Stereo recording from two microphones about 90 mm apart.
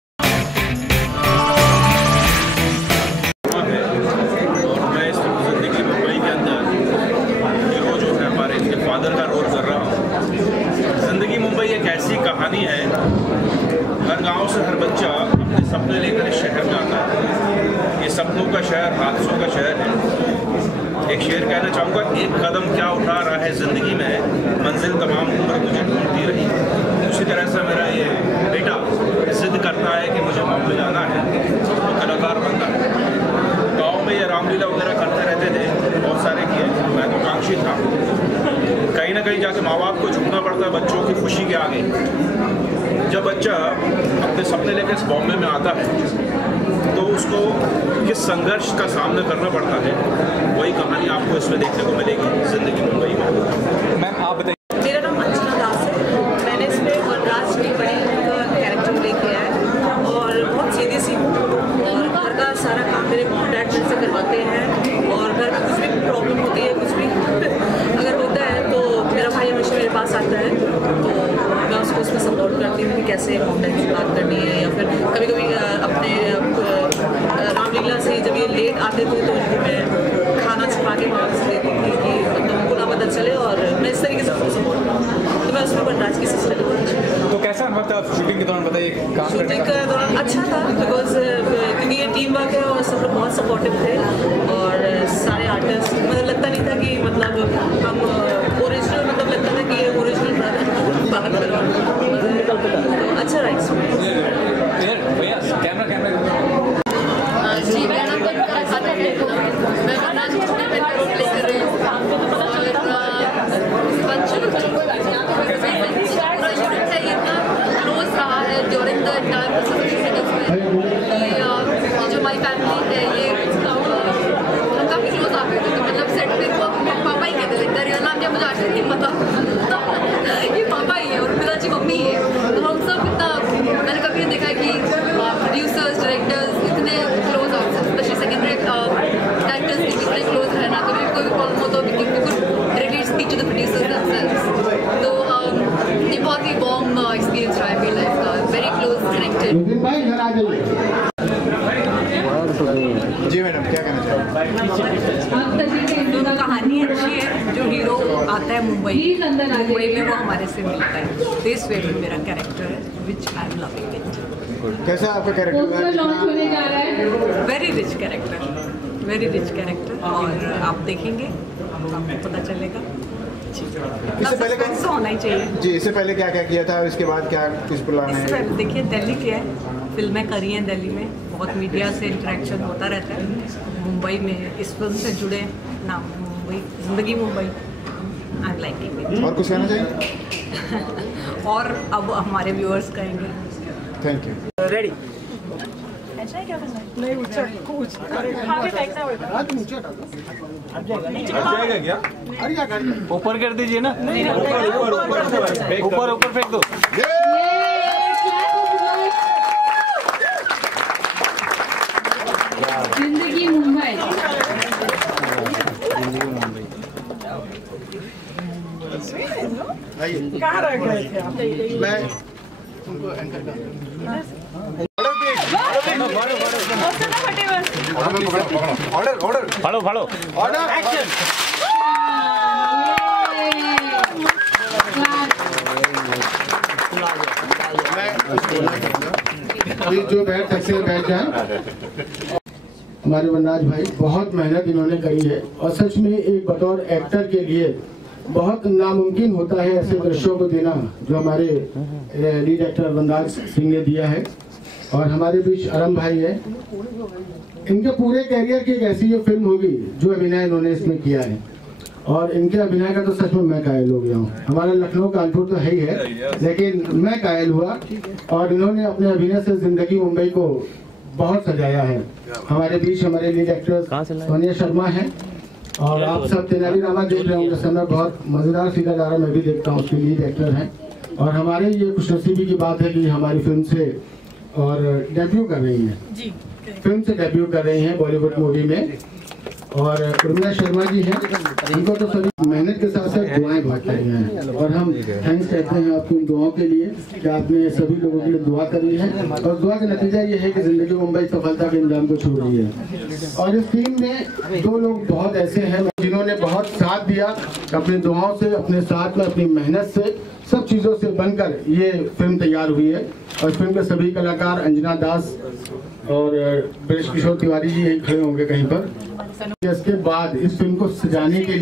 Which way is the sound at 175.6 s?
50° left (ahead or behind).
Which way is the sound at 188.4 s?
5° right (ahead or behind).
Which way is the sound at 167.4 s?
5° right (ahead or behind).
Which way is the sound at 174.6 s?
5° right (ahead or behind).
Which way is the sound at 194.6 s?
25° right (ahead or behind).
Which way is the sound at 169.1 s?
5° right (ahead or behind).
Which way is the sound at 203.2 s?
20° right (ahead or behind).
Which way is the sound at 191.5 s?
5° right (ahead or behind).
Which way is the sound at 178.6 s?
5° right (ahead or behind).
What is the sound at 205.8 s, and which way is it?
Speech, 15° right (ahead or behind).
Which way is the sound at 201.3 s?
25° right (ahead or behind).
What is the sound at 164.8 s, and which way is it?
Speech, 50° left (ahead or behind).